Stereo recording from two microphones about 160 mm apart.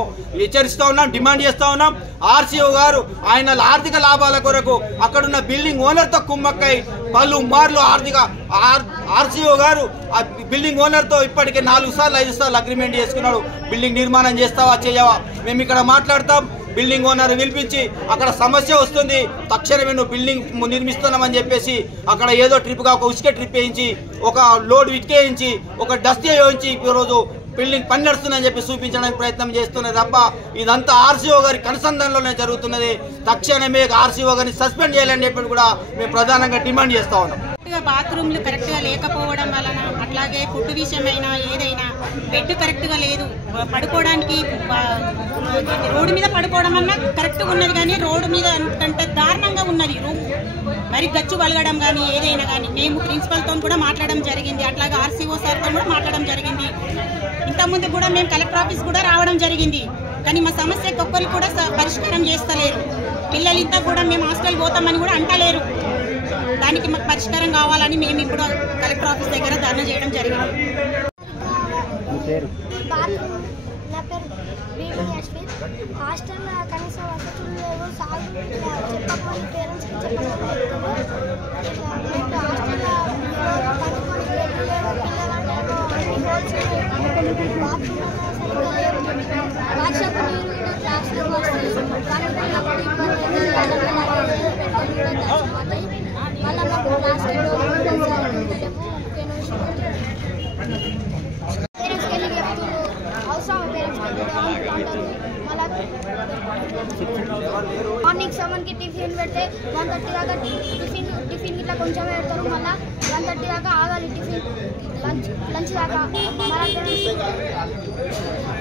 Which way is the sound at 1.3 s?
30° right (ahead or behind).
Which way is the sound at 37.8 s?
35° right (ahead or behind).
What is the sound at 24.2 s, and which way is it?
A man's voice, 30° right (ahead or behind).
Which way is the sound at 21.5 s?
35° right (ahead or behind).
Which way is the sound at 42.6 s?
30° right (ahead or behind).